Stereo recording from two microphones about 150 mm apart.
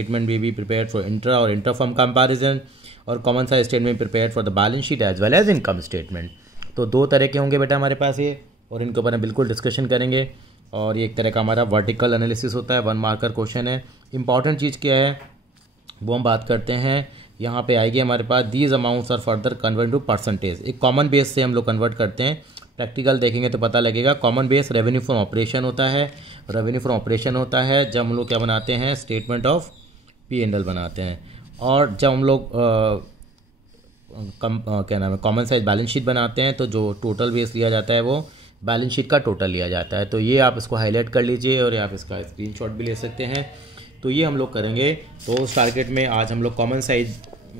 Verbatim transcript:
statement may be prepared for intra or inter-firm comparison, और common size statement prepared for the balance sheet as well as income statement. तो दो तरह के होंगे बेटा हमारे पास ये, और इनके ऊपर हम बिल्कुल डिस्कशन करेंगे। और ये एक तरह का हमारा वर्टिकल एनालिसिस होता है, वन मार्कर क्वेश्चन है। इंपॉर्टेंट चीज़ क्या है वो हम बात करते हैं, यहाँ पे आएगी हमारे पास these amounts are further convert to percentage. एक कॉमन बेस से हम लोग कन्वर्ट करते हैं, प्रैक्टिकल देखेंगे तो पता लगेगा। Common base revenue from operation होता है, रेवेन्यू फ्रॉम ऑपरेशन होता है जब हम लोग क्या बनाते हैं, statement of P and L बनाते हैं। और जब हम लोग कम क्या नाम है कॉमन साइज बैलेंस शीट बनाते हैं तो जो टोटल बेस लिया जाता है वो बैलेंस शीट का टोटल लिया जाता है। तो ये आप इसको हाईलाइट कर लीजिए और आप इसका स्क्रीनशॉट भी ले सकते हैं। तो ये हम लोग करेंगे। तो उस टारगेट में आज हम लोग कॉमन साइज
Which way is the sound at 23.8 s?
35° right (ahead or behind).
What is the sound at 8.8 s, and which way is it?
A man's voice, 30° right (ahead or behind).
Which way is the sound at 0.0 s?
40° right (ahead or behind).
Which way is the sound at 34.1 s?
40° right (ahead or behind).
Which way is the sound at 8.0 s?
55° right (ahead or behind).